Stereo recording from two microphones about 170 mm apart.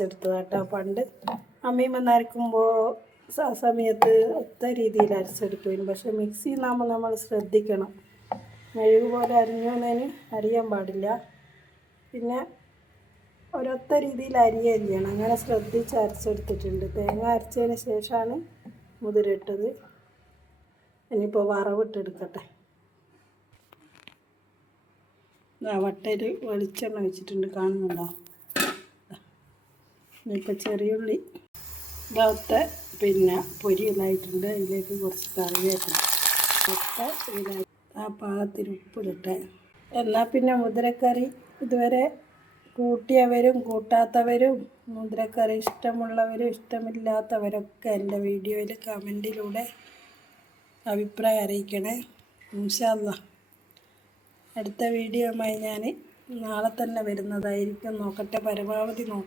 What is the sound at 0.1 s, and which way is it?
A woman's voice, 10° right (ahead or behind).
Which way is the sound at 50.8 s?
5° right (ahead or behind).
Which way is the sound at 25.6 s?
5° right (ahead or behind).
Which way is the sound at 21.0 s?
15° right (ahead or behind).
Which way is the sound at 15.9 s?
15° right (ahead or behind).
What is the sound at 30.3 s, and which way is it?
A woman's voice, 10° right (ahead or behind).